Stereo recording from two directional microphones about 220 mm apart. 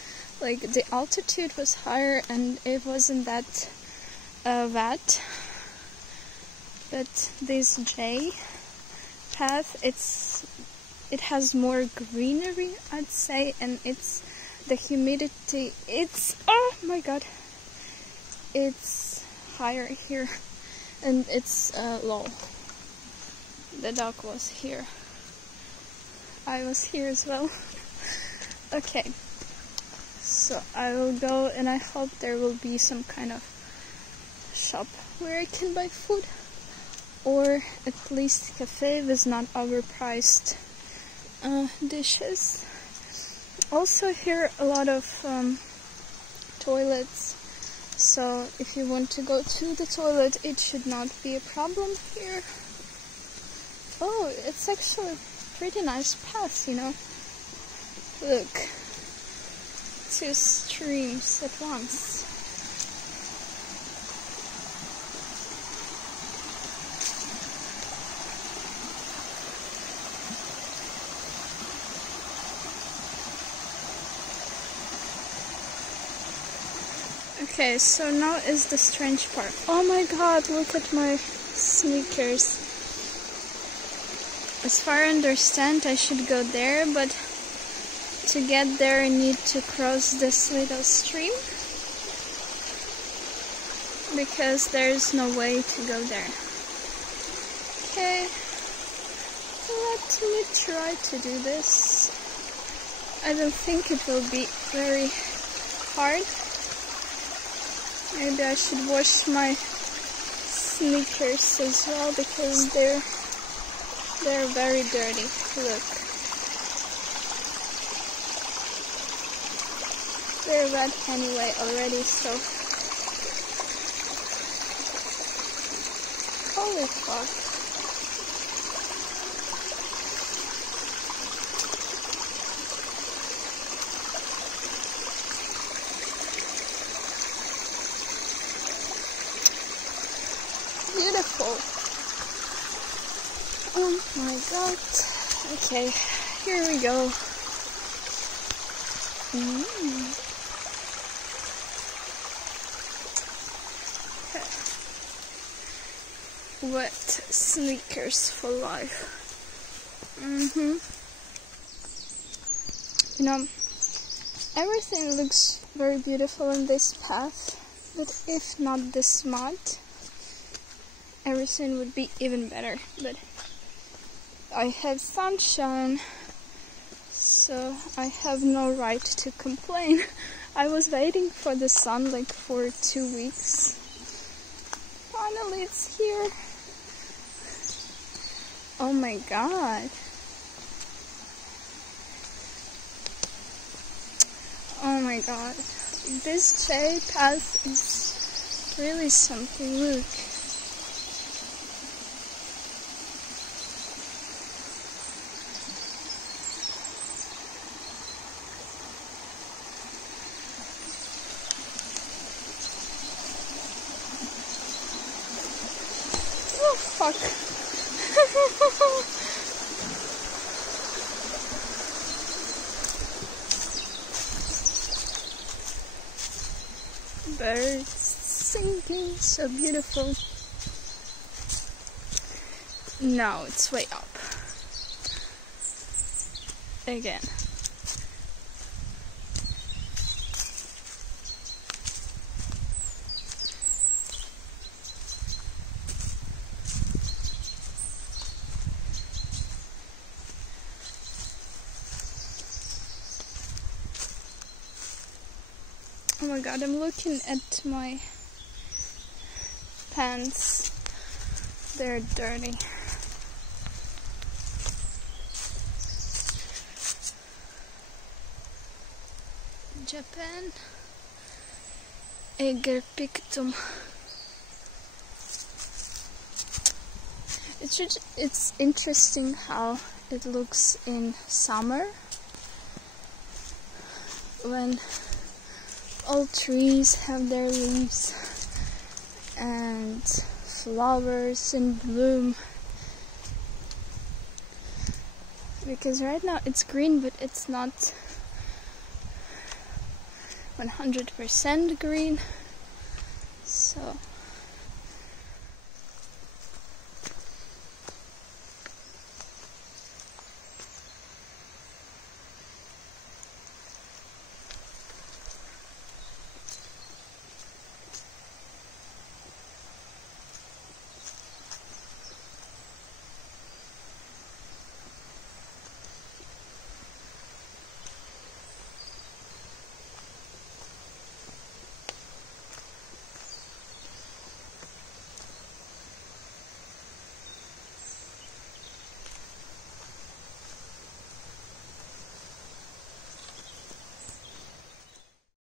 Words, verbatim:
like the altitude was higher and it wasn't that uh, wet, but this J path, it's it has more greenery, I'd say, and it's the humidity, it's oh my god, it's higher here, and it's uh, low. The dog was here, I was here as well. Okay, so I will go, and I hope there will be some kind of shop where I can buy food, or at least cafe with not overpriced uh, dishes. Also here a lot of um, toilets, so if you want to go to the toilet it should not be a problem here. Oh, it's actually a pretty nice path, you know. Look, two streams at once. Okay, so now is the strange part. Oh my god, look at my sneakers. As far as I understand, I should go there, but to get there I need to cross this little stream, because there's no way to go there. Okay, let me try to do this. I don't think it will be very hard. Maybe I should wash my sneakers as well, because they're they're very dirty. Look, they're wet anyway already. So holy fuck! Beautiful. Oh my god. Okay, here we go. Mm. Okay. Wet sneakers for life. Mm-hmm. You know, everything looks very beautiful in this path, but if not this mud, everything would be even better. But I have sunshine, so I have no right to complain. I was waiting for the sun like for two weeks. Finally it's here. Oh my god. Oh my god. This cherry path is really something. Look. Oh fuck. Birds singing, so beautiful. Now it's way up again. Oh my god, I'm looking at my pants. They're dirty. Japan. Ager pictum. It's it's interesting how it looks in summer when all trees have their leaves and flowers in bloom, because right now it's green, but it's not one hundred percent green. So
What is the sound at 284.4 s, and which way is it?
Speech, 20° left (ahead or behind).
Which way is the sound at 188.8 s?
10° left (ahead or behind).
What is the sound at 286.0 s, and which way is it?
Speech, 15° left (ahead or behind).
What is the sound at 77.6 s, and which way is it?
Speech, 5° left (ahead or behind).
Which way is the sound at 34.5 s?
10° left (ahead or behind).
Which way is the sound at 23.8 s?
Centre (ahead or behind).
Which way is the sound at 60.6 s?
Centre (ahead or behind).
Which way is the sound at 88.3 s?
Centre (ahead or behind).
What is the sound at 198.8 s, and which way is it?
Speech, centre (ahead or behind).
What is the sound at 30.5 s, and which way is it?
Speech, 10° left (ahead or behind).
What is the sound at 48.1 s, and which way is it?
Speech, 10° left (ahead or behind).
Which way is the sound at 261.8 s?
10° left (ahead or behind).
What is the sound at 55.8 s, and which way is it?
Speech, centre (ahead or behind).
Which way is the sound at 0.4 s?
15° left (ahead or behind).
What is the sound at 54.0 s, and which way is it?
Speech, 5° left (ahead or behind).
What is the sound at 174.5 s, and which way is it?
Speech, 10° left (ahead or behind).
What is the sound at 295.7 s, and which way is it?
Speech, 10° left (ahead or behind).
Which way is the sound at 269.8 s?
Centre (ahead or behind).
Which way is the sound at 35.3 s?
15° left (ahead or behind).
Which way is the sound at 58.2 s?
15° left (ahead or behind).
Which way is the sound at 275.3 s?
15° left (ahead or behind).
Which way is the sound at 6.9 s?
5° left (ahead or behind).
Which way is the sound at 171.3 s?
15° left (ahead or behind).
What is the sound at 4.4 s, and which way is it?
Speech, centre (ahead or behind).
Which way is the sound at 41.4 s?
Centre (ahead or behind).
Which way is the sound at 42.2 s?
10° left (ahead or behind).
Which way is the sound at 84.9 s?
Centre (ahead or behind).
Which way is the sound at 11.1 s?
5° left (ahead or behind).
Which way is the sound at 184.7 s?
15° left (ahead or behind).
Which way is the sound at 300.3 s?
10° left (ahead or behind).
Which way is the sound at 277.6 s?
20° left (ahead or behind).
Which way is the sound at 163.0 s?
15° left (ahead or behind).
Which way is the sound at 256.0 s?
10° left (ahead or behind).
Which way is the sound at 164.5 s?
10° left (ahead or behind).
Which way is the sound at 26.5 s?
10° left (ahead or behind).